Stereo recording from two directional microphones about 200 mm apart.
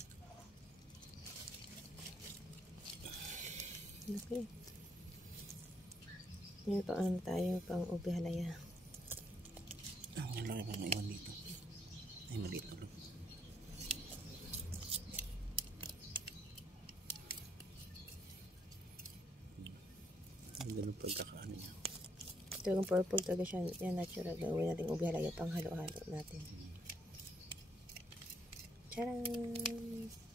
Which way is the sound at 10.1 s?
50° right (ahead or behind).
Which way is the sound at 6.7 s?
Centre (ahead or behind).